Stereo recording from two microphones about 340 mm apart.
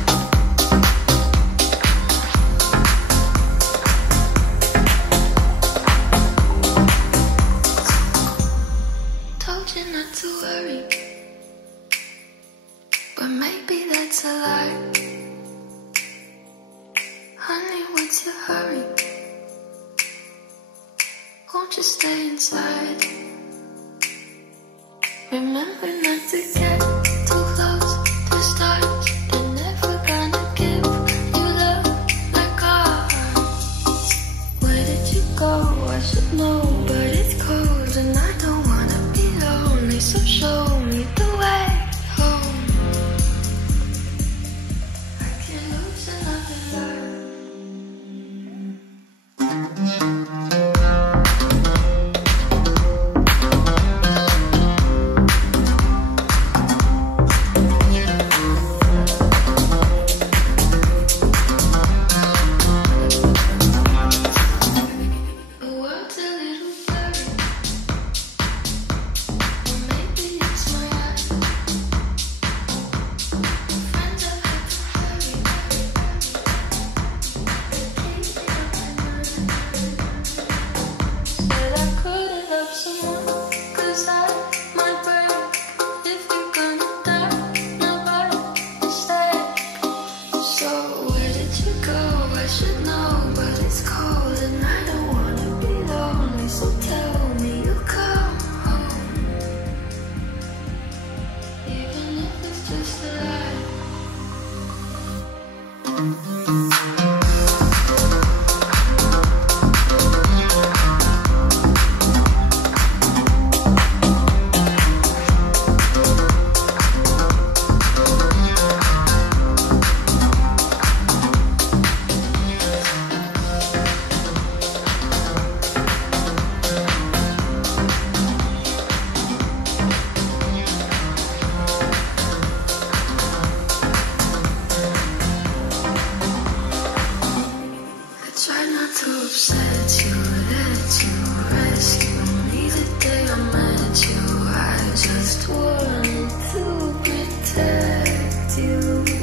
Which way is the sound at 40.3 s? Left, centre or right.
Centre.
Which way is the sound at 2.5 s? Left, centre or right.
Right.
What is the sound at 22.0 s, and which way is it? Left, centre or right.
Music, left.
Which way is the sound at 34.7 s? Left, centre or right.
Centre.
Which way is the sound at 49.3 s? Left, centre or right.
Right.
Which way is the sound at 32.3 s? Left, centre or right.
Left.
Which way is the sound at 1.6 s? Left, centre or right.
Right.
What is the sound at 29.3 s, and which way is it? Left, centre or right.
Music, centre.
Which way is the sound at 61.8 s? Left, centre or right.
Right.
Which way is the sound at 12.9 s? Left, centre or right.
Right.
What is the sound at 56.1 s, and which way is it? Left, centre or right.
Music, left.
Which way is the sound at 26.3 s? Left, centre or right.
Right.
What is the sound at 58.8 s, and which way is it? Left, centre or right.
Music, centre.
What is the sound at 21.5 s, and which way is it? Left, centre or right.
Female singing, left.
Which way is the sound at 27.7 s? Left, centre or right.
Right.